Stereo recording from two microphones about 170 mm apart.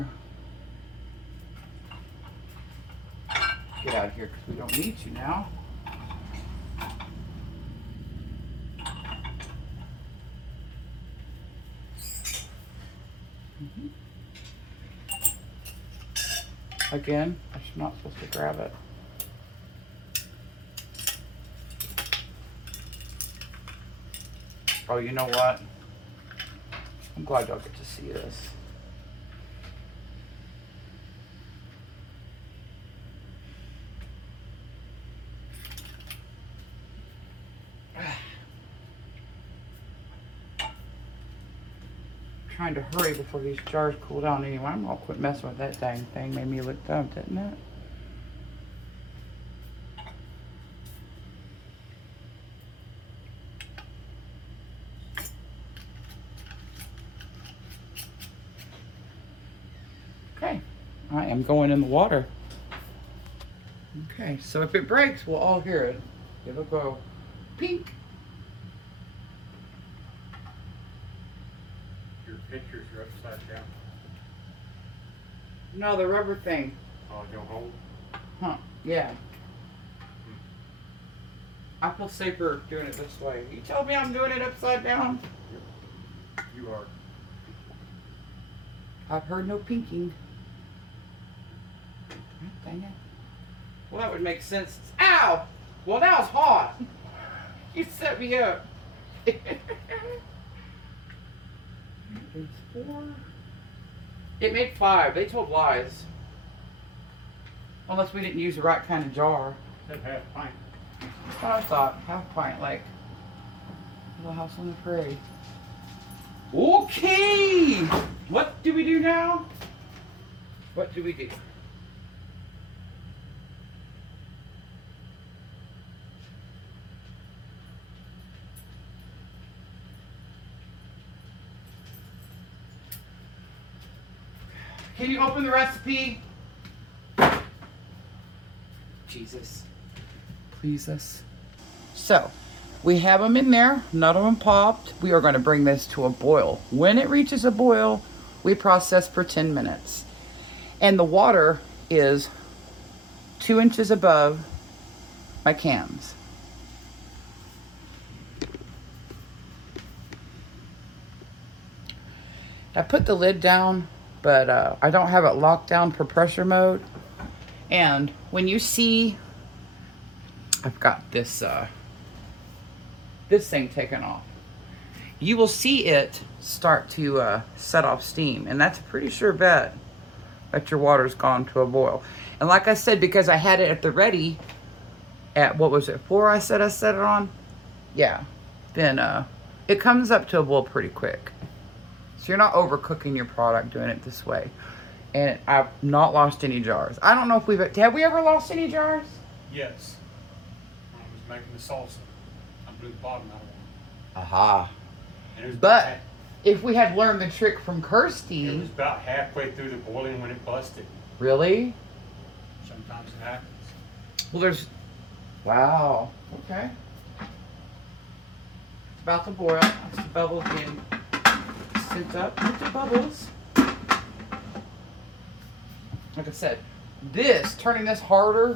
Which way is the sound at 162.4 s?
25° right (ahead or behind).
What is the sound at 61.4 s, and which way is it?
Speech, 35° left (ahead or behind).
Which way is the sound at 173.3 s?
45° right (ahead or behind).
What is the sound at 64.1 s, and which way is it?
Speech, 60° right (ahead or behind).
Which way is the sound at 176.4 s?
20° right (ahead or behind).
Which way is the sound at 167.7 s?
40° right (ahead or behind).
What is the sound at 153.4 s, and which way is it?
Speech, 20° right (ahead or behind).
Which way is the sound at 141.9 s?
30° right (ahead or behind).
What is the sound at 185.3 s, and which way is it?
Speech, 10° right (ahead or behind).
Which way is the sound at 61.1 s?
25° left (ahead or behind).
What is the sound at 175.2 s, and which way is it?
Speech, 40° right (ahead or behind).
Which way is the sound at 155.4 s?
25° right (ahead or behind).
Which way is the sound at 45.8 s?
5° left (ahead or behind).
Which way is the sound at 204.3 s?
35° right (ahead or behind).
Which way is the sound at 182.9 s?
20° right (ahead or behind).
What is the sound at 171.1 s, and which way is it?
Speech, 55° right (ahead or behind).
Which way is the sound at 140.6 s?
20° right (ahead or behind).